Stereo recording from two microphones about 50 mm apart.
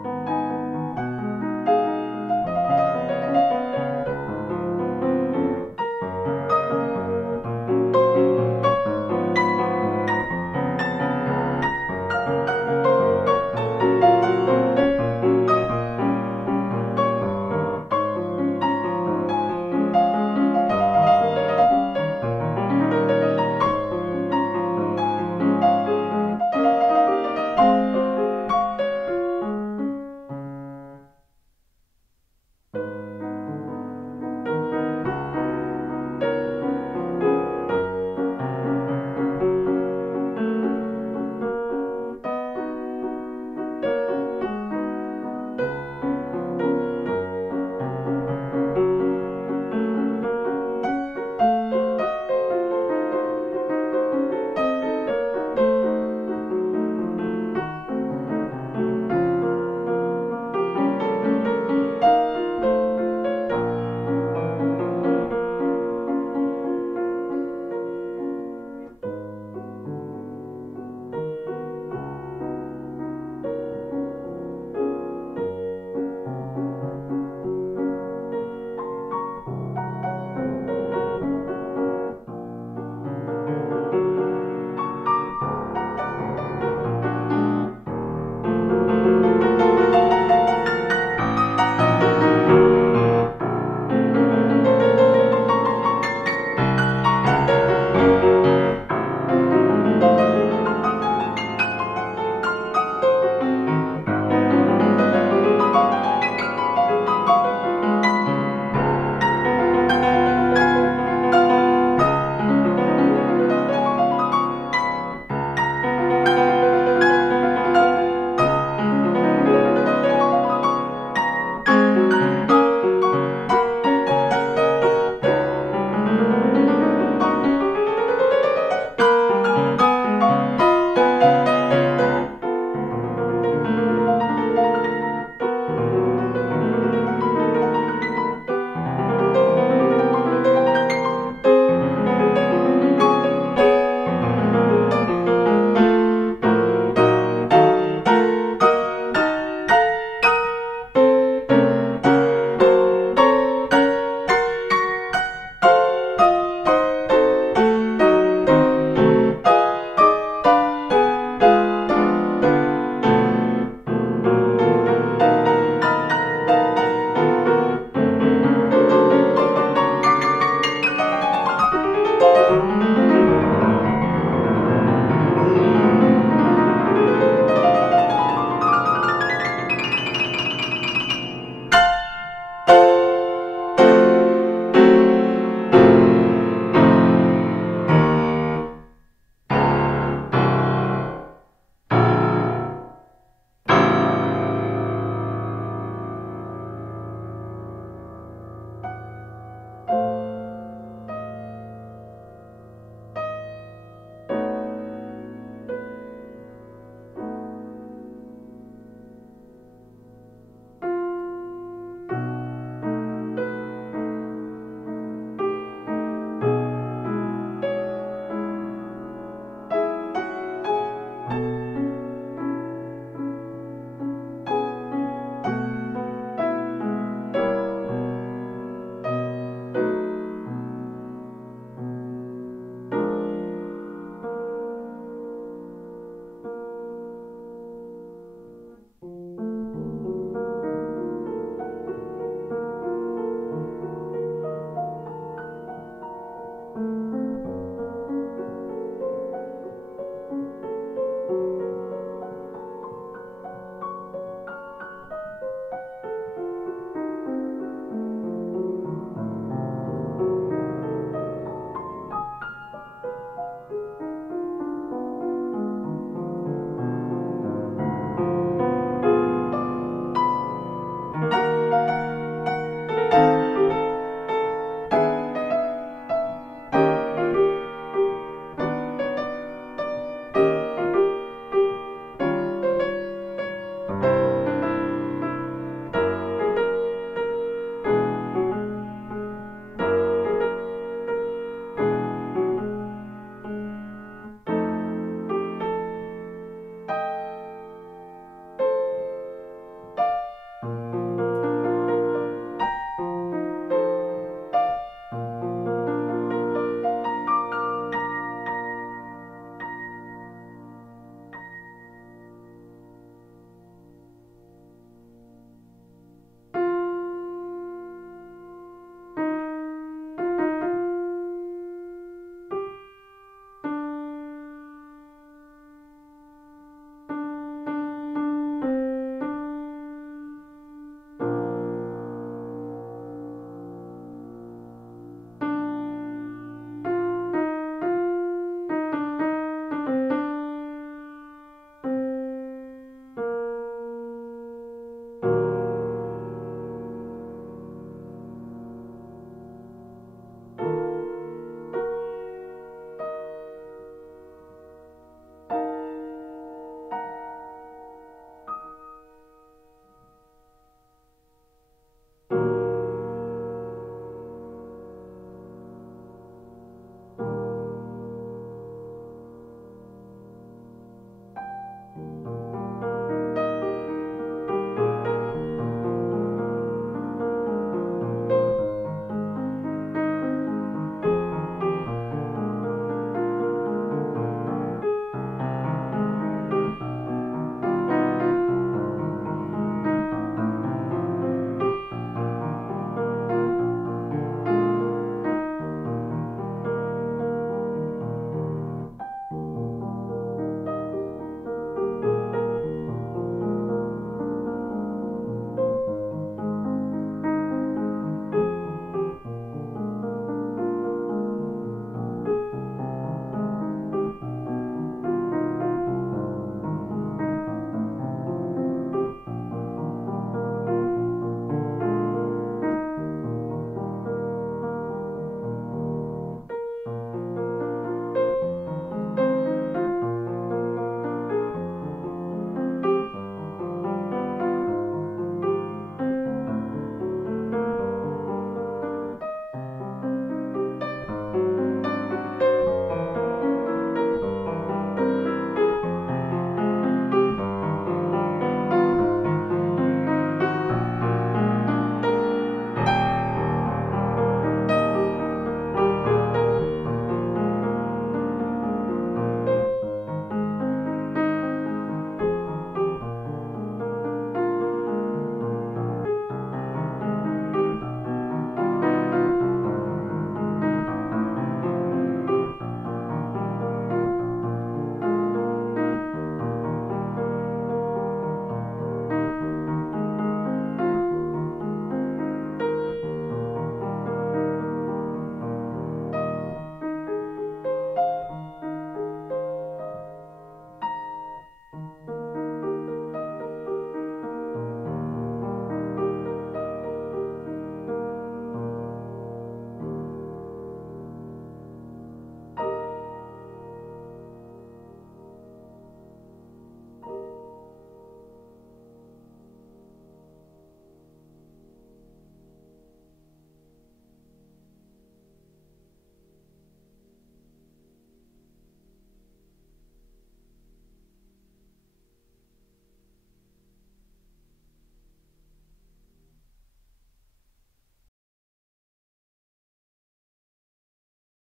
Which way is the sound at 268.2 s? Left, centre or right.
Centre.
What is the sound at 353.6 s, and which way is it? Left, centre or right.
Music, left.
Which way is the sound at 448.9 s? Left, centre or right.
Centre.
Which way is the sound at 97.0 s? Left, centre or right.
Centre.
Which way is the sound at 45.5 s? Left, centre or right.
Centre.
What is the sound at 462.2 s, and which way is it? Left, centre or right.
Music, left.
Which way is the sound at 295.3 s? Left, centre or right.
Left.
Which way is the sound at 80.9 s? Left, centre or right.
Left.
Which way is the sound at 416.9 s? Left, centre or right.
Left.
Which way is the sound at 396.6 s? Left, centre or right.
Left.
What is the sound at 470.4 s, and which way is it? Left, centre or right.
Music, left.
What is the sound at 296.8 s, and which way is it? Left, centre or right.
Music, centre.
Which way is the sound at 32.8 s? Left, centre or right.
Centre.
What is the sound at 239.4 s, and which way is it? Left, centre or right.
Piano, centre.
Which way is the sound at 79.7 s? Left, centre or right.
Centre.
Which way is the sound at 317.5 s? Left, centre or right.
Right.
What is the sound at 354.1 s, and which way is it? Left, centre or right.
Music, centre.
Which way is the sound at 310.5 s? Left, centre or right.
Centre.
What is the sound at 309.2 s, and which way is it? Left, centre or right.
Music, centre.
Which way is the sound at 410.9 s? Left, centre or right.
Left.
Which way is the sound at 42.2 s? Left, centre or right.
Centre.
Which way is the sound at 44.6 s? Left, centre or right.
Left.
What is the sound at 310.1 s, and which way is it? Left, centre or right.
Music, left.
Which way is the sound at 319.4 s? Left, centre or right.
Centre.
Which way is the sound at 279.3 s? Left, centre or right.
Centre.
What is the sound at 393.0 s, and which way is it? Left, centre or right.
Music, left.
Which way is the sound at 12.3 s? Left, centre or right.
Centre.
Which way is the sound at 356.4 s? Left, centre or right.
Centre.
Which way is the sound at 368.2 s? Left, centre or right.
Left.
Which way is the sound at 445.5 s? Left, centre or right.
Left.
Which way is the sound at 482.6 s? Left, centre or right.
Left.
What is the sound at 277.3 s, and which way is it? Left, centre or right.
Music, centre.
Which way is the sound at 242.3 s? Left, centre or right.
Left.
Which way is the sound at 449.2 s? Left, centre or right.
Left.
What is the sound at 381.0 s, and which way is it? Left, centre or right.
Music, centre.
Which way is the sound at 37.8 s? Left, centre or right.
Left.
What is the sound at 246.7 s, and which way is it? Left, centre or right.
Music, centre.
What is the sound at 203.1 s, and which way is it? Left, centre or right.
Music, centre.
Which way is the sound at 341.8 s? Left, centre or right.
Centre.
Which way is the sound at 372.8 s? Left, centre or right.
Left.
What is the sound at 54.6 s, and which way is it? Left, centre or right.
Music, centre.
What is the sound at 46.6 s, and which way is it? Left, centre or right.
Music, centre.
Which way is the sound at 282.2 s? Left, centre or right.
Centre.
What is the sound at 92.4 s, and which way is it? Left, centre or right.
Music, left.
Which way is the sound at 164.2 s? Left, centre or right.
Centre.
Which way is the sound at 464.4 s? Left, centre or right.
Left.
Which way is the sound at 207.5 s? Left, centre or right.
Centre.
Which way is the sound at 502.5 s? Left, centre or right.
Left.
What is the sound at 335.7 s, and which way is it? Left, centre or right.
Music, centre.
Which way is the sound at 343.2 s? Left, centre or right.
Left.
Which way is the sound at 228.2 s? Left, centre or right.
Centre.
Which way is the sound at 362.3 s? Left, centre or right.
Centre.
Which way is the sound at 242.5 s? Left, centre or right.
Left.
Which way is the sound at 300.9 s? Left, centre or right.
Centre.